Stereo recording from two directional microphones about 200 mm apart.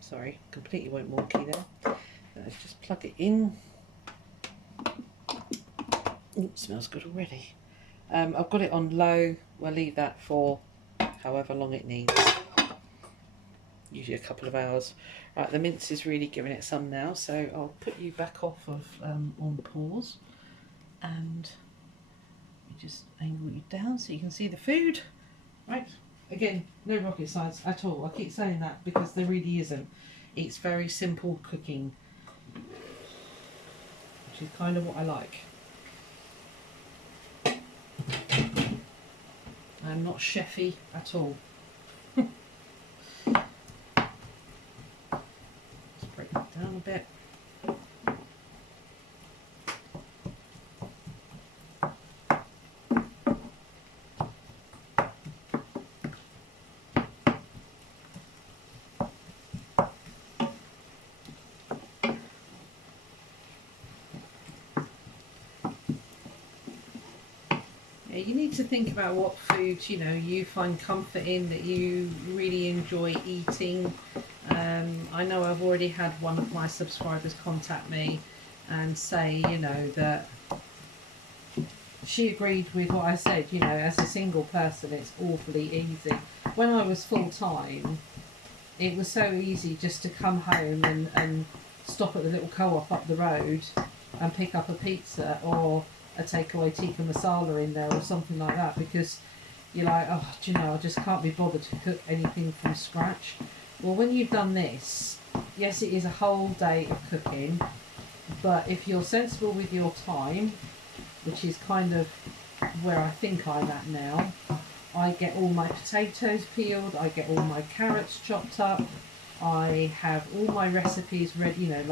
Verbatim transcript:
Sorry, completely went wonky there. Let's just plug it in. Ooh, it smells good already. Um, I've got it on low. We'll leave that for however long it needs. Usually a couple of hours. Right, the mince is really giving it some now, so I'll put you back off of um, on pause, and you just angle you down so you can see the food. Right, again, no rocket science at all. I keep saying that because there really isn't. It's very simple cooking, which is kind of what I like. I'm not chefy at all. Down a bit. Yeah, you need to think about what foods, you know, you find comfort in, that you really enjoy eating. Um, I know I've already had one of my subscribers contact me and say, you know, that she agreed with what I said. You know, as a single person, it's awfully easy. When I was full-time, it was so easy just to come home and, and stop at the little co-op up the road and pick up a pizza or a takeaway tikka masala in there or something like that, because you're like, oh, do you know, I just can't be bothered to cook anything from scratch. Well, when you've done this, yes, it is a whole day of cooking, but if you're sensible with your time, which is kind of where I think I'm at now, I get all my potatoes peeled, I get all my carrots chopped up, I have all my recipes ready, you know, like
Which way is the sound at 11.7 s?
50° right (ahead or behind).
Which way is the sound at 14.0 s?
45° right (ahead or behind).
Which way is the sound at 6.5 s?
35° right (ahead or behind).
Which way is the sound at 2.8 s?
35° right (ahead or behind).